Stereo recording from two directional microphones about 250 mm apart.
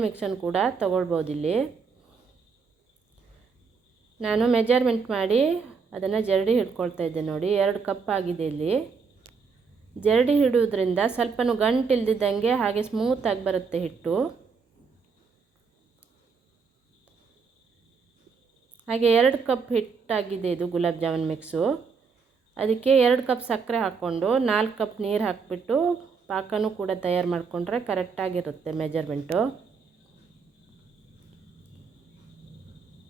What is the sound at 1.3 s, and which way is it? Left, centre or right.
A woman's voice, right.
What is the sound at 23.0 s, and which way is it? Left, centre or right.
A woman's voice, centre.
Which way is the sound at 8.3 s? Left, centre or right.
Right.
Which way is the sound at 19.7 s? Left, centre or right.
Right.